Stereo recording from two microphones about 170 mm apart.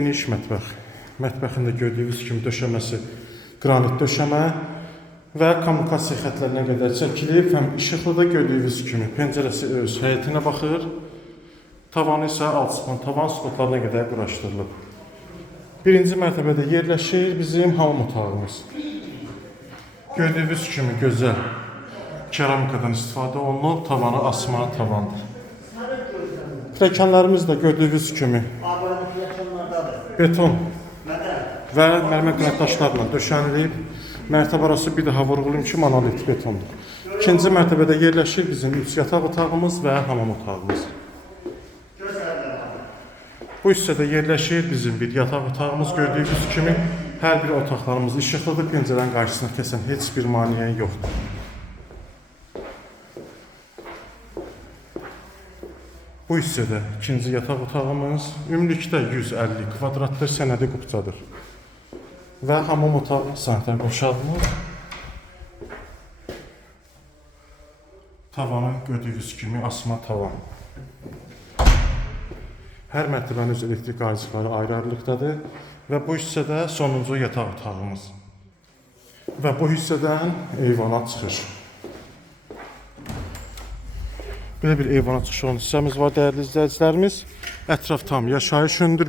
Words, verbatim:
Geniş mətbəx. Mətbəxin də gördüyünüz kimi döşəməsi qranit döşəmə və kommunikasiya xətlərinə qədər çəkilib. Həm işıqlı da gördüyünüz kimi pəncərəsi öz həyətinə baxır. Tavanı isə alt span tavan spotlarına qədər quraşdırılıb. Birinci mərtəbədə yerləşir bizim hamam otağımız. Gördüyünüz kimi gözəl keramikadan istifadə olunub. Tavanı asma tavandır. Pilləkənlərimiz də gördüyünüz kimi beton və mərmər qranit daşlarla döşənilib. Mərtəbə arası bir daha vurğulayım ki, monolit betondur. İkinci mərtəbədə yerləşir bizim üç yataq otağımız və hamam otağımız. Bu hissədə yerləşir bizim bir yataq otağımız. Gördüyünüz kimi hər bir otaqlarımız işıqlıdır. Pəncərənin qarşısına kəsən heç bir maneə yoxdur. Bu hissədə ikinci yataq otağımız ümumilikdə yüz əlli kvadratdır, sənədi qubcadır. Və hamam otağı sanitar qovşağımız. Tavanı gördüyünüz kimi asma tavan. Hər mərtəbənin öz elektrik qarıcıqları ayrı-ayrılıqdadır. Və bu hissədə sonuncu yataq otağımız. Və bu hissədən eyvana çıxış. Belə bir eyvana çıxış olan hissəmiz var, dəyərli izləyicilərimiz. Ətraf tam yaşayış yönüdür.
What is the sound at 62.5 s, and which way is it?
Speech, 20° left (ahead or behind).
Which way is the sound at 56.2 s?
15° left (ahead or behind).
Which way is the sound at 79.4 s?
15° left (ahead or behind).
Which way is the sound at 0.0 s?
15° left (ahead or behind).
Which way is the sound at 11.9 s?
5° left (ahead or behind).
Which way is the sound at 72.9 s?
15° left (ahead or behind).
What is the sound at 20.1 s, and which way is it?
A man's voice, centre (ahead or behind).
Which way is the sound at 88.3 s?
20° left (ahead or behind).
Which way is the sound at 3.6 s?
25° left (ahead or behind).